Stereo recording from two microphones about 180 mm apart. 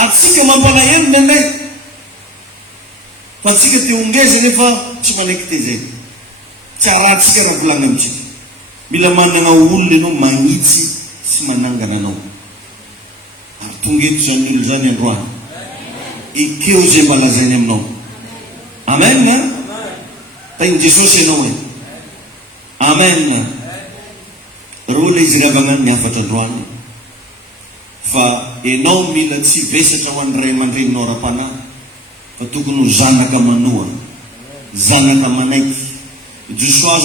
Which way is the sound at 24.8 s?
40° right (ahead or behind).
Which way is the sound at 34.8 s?
40° right (ahead or behind).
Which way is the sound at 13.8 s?
40° right (ahead or behind).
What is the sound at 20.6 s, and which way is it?
A man's voice, 40° right (ahead or behind).